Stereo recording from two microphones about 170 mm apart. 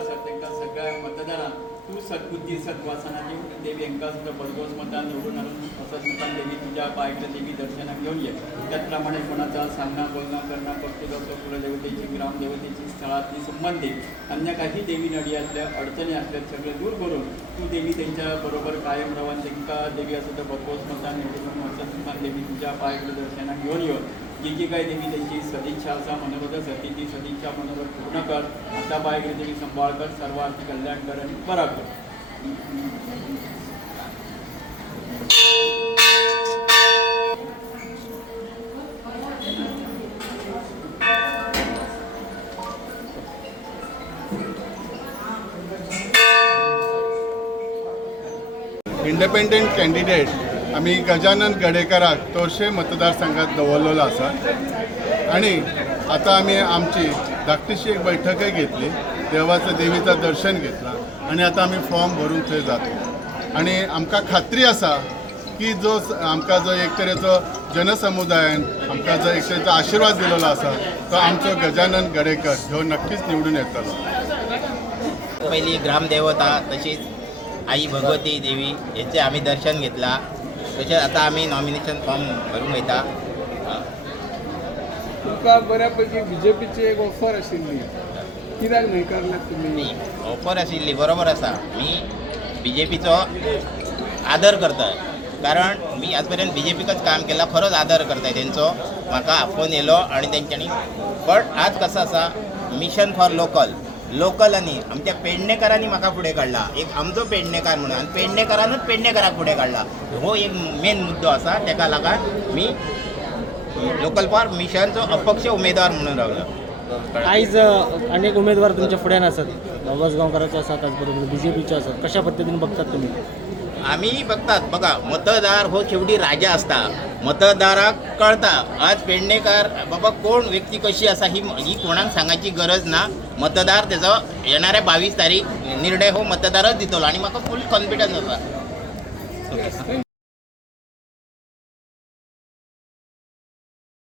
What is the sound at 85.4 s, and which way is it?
A man's voice, 75° left (ahead or behind).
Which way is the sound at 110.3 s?
5° right (ahead or behind).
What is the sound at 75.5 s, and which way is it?
A man's voice, centre (ahead or behind).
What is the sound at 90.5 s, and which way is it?
A man's voice, 5° right (ahead or behind).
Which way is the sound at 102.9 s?
10° right (ahead or behind).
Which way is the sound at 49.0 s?
Centre (ahead or behind).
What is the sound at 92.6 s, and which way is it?
A man's voice, 5° right (ahead or behind).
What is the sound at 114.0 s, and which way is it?
Speech, centre (ahead or behind).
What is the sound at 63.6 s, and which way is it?
A man's voice, centre (ahead or behind).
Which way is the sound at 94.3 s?
5° right (ahead or behind).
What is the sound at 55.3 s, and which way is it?
A man's voice, 5° right (ahead or behind).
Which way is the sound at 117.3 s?
35° right (ahead or behind).